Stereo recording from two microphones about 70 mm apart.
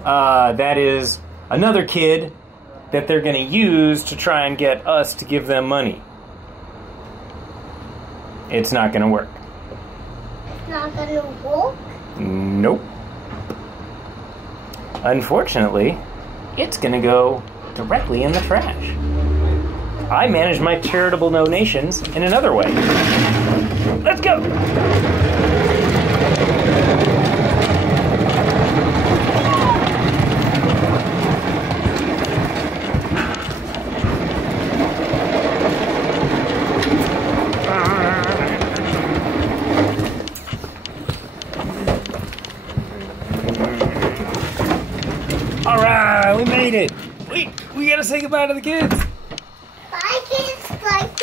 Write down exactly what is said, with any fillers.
uh, that is another kid that they're going to use to try and get us to give them money. It's not going to work. It's not going to work? Nope. Unfortunately, it's going to go directly in the trash. I manage my charitable donations in another way. Let's go! All right, we made it. Wait, we gotta say goodbye to the kids.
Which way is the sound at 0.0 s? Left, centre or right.
Right.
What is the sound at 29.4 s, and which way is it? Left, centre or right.
Run, right.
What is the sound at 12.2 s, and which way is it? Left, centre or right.
Speech, right.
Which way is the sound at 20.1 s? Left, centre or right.
Right.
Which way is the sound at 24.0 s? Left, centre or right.
Right.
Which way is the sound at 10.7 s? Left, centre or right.
Right.